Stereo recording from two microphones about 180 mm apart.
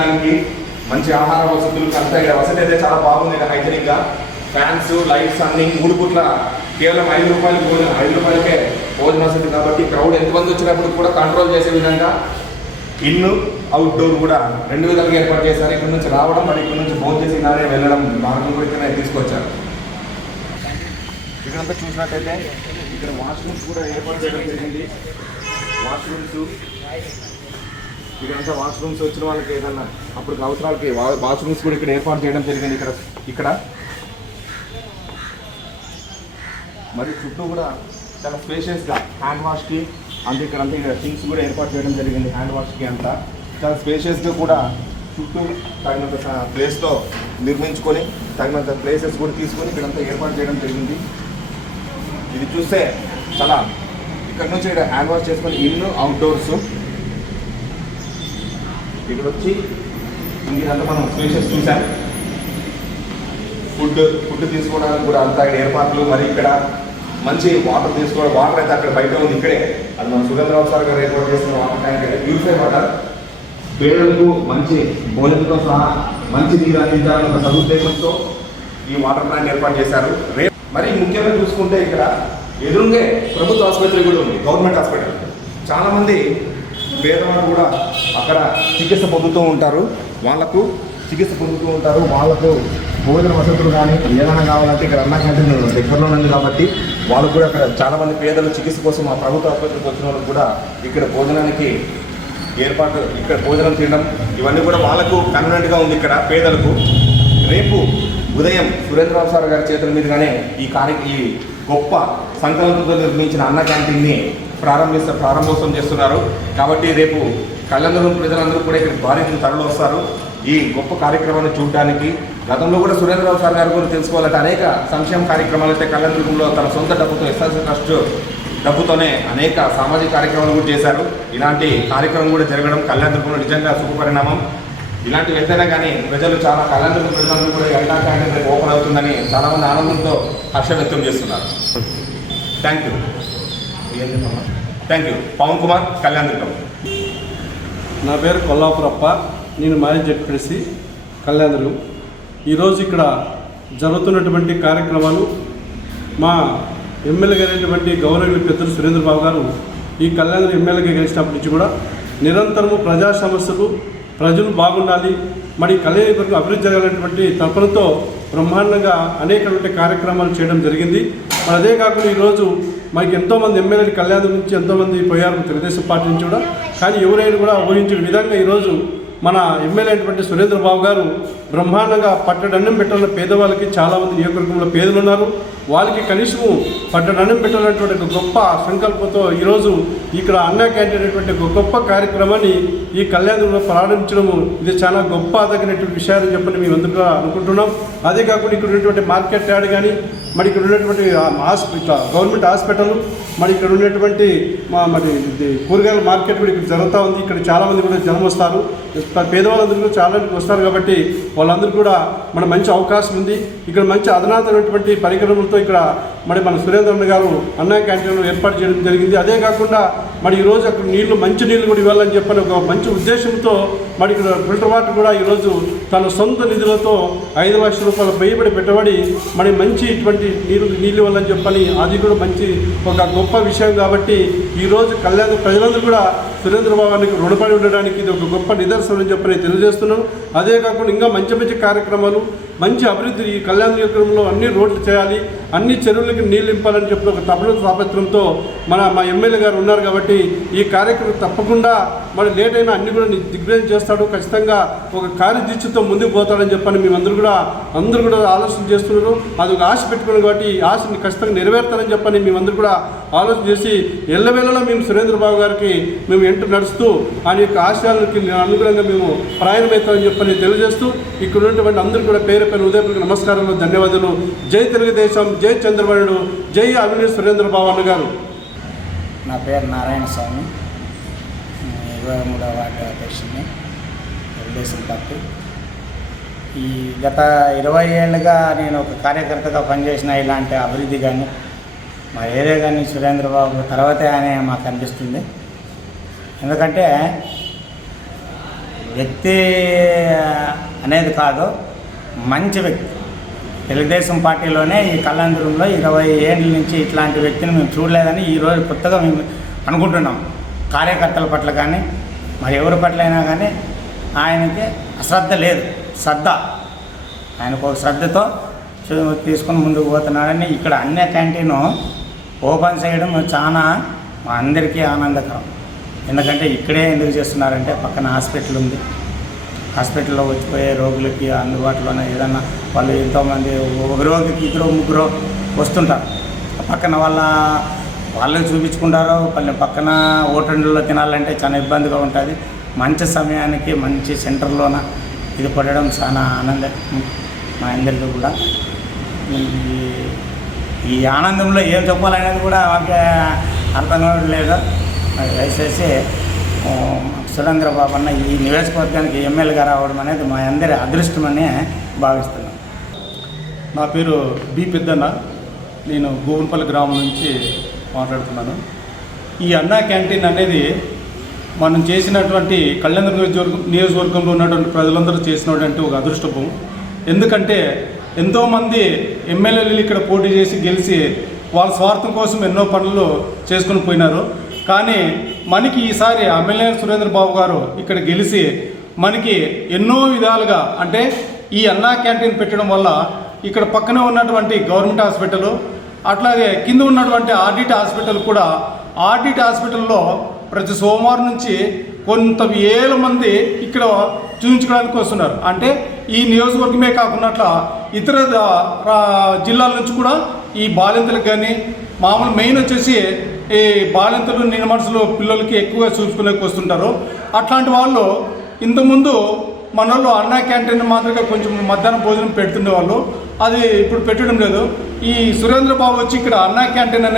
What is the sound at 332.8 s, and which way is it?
A man's voice, 10° left (ahead or behind).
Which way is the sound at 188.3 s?
5° left (ahead or behind).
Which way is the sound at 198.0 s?
15° left (ahead or behind).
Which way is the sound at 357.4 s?
10° left (ahead or behind).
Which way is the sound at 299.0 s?
10° left (ahead or behind).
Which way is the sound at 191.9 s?
10° left (ahead or behind).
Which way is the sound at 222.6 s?
10° left (ahead or behind).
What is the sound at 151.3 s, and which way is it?
A man's voice, 10° left (ahead or behind).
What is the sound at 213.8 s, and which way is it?
A man's voice, 10° left (ahead or behind).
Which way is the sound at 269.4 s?
10° left (ahead or behind).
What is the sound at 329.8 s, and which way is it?
A man's voice, 10° left (ahead or behind).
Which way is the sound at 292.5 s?
10° left (ahead or behind).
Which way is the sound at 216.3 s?
10° left (ahead or behind).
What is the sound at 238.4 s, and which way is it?
A man's voice, 10° left (ahead or behind).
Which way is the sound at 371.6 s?
10° left (ahead or behind).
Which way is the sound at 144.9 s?
Centre (ahead or behind).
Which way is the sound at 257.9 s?
10° left (ahead or behind).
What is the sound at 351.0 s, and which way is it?
A man's voice, 10° left (ahead or behind).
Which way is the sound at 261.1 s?
10° left (ahead or behind).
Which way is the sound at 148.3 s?
10° left (ahead or behind).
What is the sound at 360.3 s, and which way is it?
A man's voice, 10° left (ahead or behind).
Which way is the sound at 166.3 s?
10° left (ahead or behind).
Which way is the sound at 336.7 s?
10° left (ahead or behind).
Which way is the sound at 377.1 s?
10° left (ahead or behind).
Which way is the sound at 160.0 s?
10° left (ahead or behind).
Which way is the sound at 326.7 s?
10° left (ahead or behind).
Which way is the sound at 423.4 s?
10° left (ahead or behind).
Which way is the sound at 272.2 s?
10° left (ahead or behind).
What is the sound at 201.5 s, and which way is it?
A man's voice, 15° left (ahead or behind).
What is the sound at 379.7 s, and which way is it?
A man's voice, 10° left (ahead or behind).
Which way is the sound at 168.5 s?
10° left (ahead or behind).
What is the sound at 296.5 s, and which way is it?
A man's voice, 10° left (ahead or behind).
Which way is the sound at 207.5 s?
15° left (ahead or behind).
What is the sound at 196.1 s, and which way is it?
A man's voice, 10° left (ahead or behind).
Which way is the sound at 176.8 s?
10° left (ahead or behind).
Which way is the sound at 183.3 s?
10° left (ahead or behind).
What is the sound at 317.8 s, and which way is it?
A man's voice, 10° left (ahead or behind).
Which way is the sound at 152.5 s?
10° left (ahead or behind).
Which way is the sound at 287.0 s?
5° left (ahead or behind).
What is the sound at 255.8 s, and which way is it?
A man's voice, 10° left (ahead or behind).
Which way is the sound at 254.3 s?
10° left (ahead or behind).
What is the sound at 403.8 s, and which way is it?
A man's voice, 5° left (ahead or behind).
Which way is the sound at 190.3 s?
10° left (ahead or behind).